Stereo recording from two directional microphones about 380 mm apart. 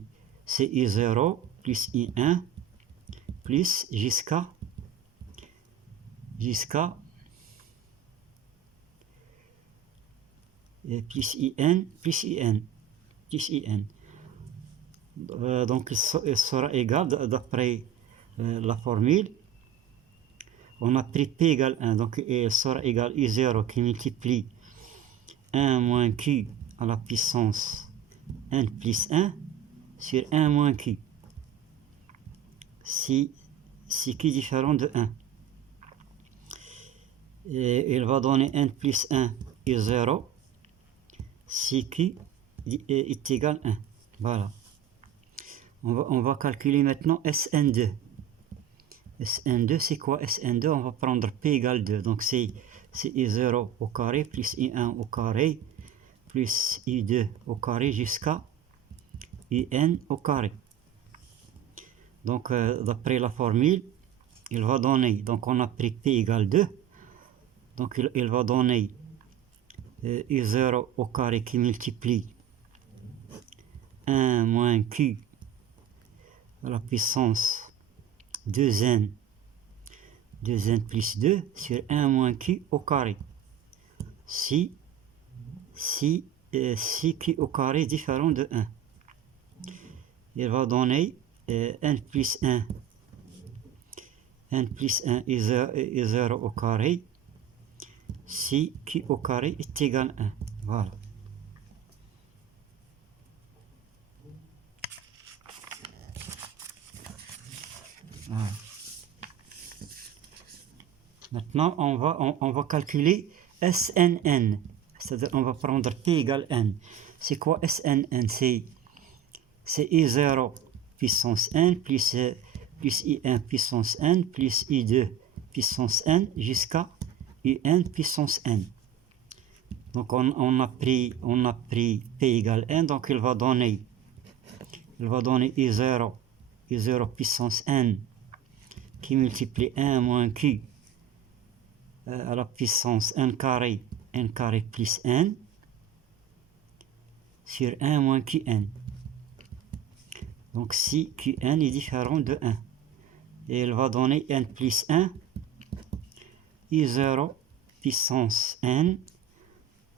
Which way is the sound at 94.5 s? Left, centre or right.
Right.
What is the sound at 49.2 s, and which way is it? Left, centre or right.
Speech, right.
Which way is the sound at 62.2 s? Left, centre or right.
Right.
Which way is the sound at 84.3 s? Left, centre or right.
Right.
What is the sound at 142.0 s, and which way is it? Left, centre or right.
Speech, right.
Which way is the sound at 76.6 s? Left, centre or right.
Right.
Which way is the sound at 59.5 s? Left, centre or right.
Centre.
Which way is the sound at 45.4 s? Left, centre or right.
Right.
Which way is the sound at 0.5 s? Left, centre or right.
Centre.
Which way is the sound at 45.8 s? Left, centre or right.
Right.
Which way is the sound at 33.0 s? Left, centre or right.
Centre.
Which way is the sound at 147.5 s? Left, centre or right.
Right.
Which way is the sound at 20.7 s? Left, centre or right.
Centre.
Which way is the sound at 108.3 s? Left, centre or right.
Centre.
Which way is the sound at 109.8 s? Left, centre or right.
Right.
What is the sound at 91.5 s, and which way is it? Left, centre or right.
Speech, centre.